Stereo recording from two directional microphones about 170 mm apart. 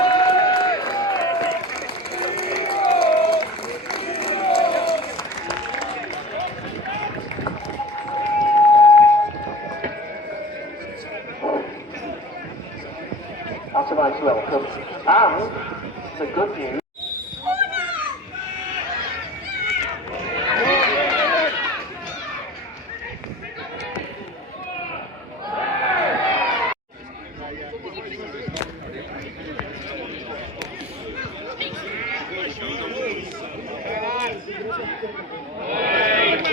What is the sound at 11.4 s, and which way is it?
Dog, 30° left (ahead or behind).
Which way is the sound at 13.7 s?
30° left (ahead or behind).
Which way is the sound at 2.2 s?
25° left (ahead or behind).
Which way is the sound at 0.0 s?
30° left (ahead or behind).